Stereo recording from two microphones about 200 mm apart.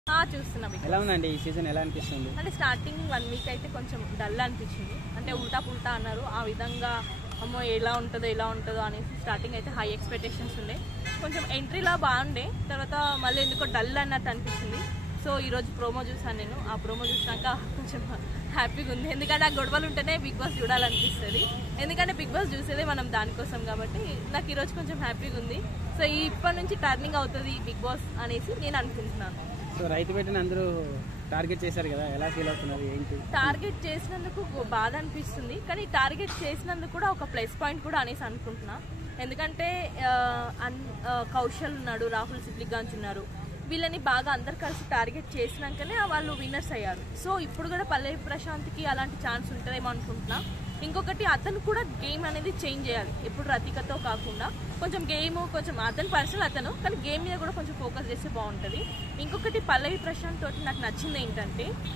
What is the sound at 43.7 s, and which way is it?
Speech, centre (ahead or behind).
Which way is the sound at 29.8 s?
40° right (ahead or behind).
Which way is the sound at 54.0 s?
5° right (ahead or behind).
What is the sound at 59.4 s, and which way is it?
Speech, centre (ahead or behind).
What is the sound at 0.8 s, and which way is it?
Speech, 40° right (ahead or behind).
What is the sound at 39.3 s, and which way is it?
Speech, 5° right (ahead or behind).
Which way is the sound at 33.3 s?
Centre (ahead or behind).